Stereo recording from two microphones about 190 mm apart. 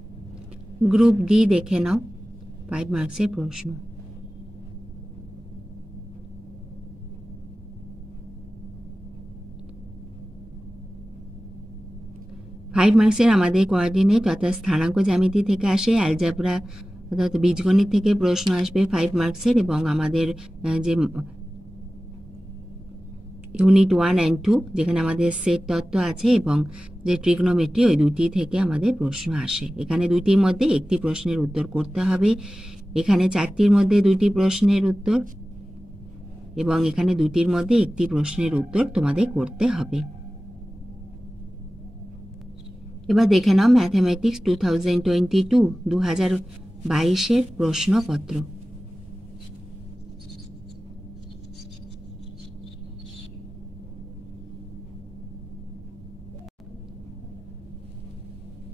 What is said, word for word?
Group D দেখে নাও, five মার্কসের প্রশ্ন। ফাইভ মার্কসের আমাদের কোঅর্ডিনেট অর্থাৎ স্থানাঙ্ক জ্যামিতি থেকে আসে, অ্যালজেব্রা অর্থাৎ বীজগণিত থেকে প্রশ্ন আসবে ফাইভ মার্কসের, এবং আমাদের যে ইউনিট ওয়ান অ্যান্ড টু যেখানে আমাদের সেট তত্ত্ব আছে এবং যে ট্রিগনোমেট্রি, ওই দুটি থেকে আমাদের প্রশ্ন আসে। এখানে দুটির মধ্যে একটি প্রশ্নের উত্তর করতে হবে, এখানে চারটির মধ্যে দুটি প্রশ্নের উত্তর, এবং এখানে দুটির মধ্যে একটি প্রশ্নের উত্তর তোমাদের করতে হবে। এবার দেখে নাও mathematics two thousand twenty two দু হাজার বাইশের প্রশ্নপত্র।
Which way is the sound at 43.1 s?
Centre (ahead or behind).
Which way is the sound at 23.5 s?
5° right (ahead or behind).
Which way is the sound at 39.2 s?
5° right (ahead or behind).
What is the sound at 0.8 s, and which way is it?
Speech, 5° right (ahead or behind).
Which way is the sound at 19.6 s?
Centre (ahead or behind).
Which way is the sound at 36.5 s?
Centre (ahead or behind).